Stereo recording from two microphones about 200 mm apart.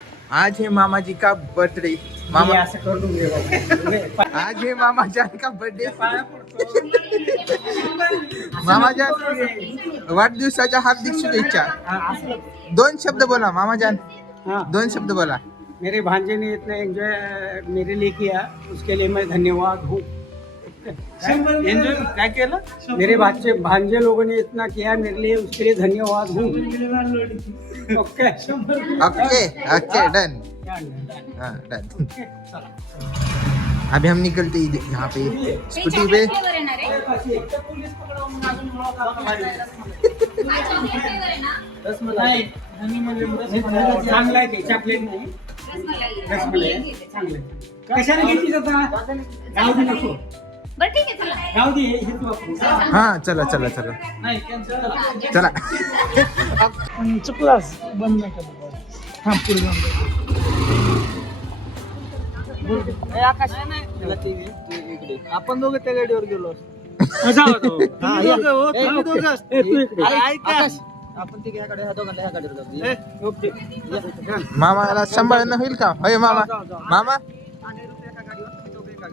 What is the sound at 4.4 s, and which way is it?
A man's voice, 5° left (ahead or behind).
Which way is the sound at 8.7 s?
5° left (ahead or behind).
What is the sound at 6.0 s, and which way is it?
Speech, 10° right (ahead or behind).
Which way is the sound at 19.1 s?
25° right (ahead or behind).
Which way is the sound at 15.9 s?
15° right (ahead or behind).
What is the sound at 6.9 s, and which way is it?
Speech, 30° right (ahead or behind).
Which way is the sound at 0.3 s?
Centre (ahead or behind).